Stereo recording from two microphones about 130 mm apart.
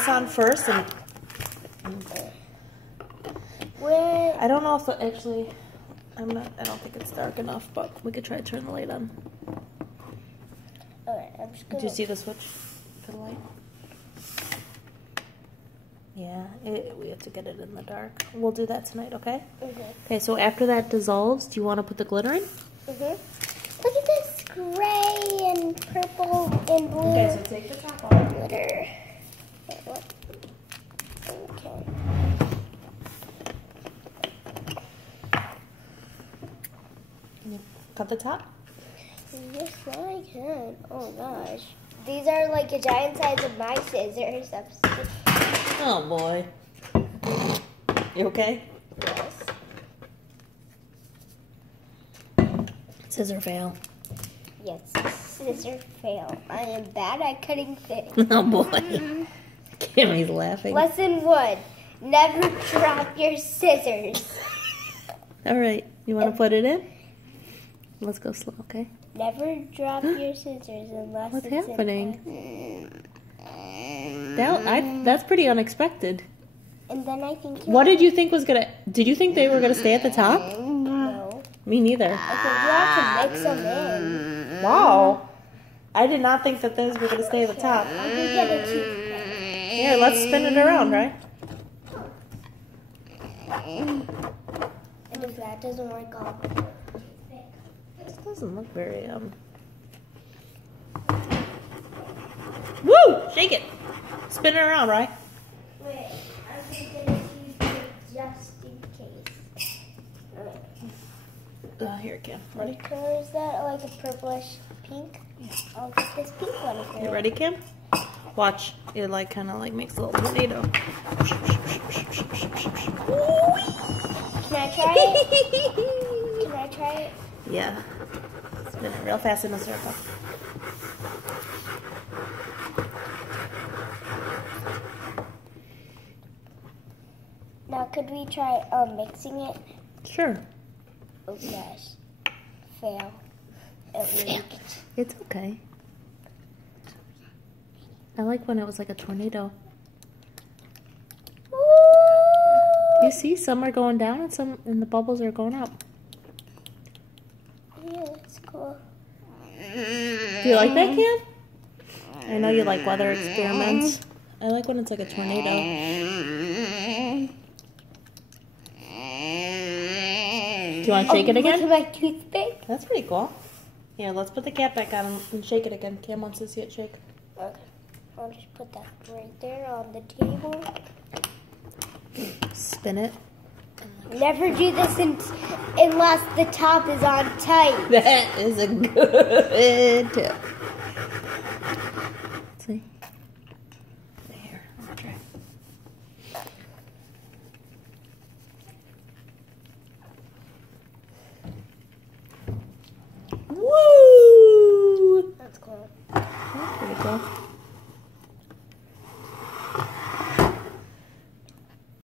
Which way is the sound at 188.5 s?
30° right (ahead or behind).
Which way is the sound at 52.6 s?
25° right (ahead or behind).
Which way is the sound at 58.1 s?
35° right (ahead or behind).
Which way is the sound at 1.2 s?
15° left (ahead or behind).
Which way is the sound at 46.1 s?
35° right (ahead or behind).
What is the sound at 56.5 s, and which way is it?
A child's voice, 10° right (ahead or behind).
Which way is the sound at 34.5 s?
5° right (ahead or behind).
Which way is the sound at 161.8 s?
15° right (ahead or behind).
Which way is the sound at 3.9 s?
15° right (ahead or behind).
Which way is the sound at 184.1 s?
10° right (ahead or behind).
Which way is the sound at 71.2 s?
15° right (ahead or behind).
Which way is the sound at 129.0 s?
20° right (ahead or behind).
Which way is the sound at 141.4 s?
25° right (ahead or behind).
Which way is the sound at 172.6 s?
30° right (ahead or behind).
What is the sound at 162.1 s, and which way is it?
Speech, 5° right (ahead or behind).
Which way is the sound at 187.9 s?
30° right (ahead or behind).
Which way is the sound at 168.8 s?
Centre (ahead or behind).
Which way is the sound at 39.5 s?
10° left (ahead or behind).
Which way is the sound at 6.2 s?
30° right (ahead or behind).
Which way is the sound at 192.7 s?
10° right (ahead or behind).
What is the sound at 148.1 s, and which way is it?
A woman's voice, 15° right (ahead or behind).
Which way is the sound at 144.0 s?
30° right (ahead or behind).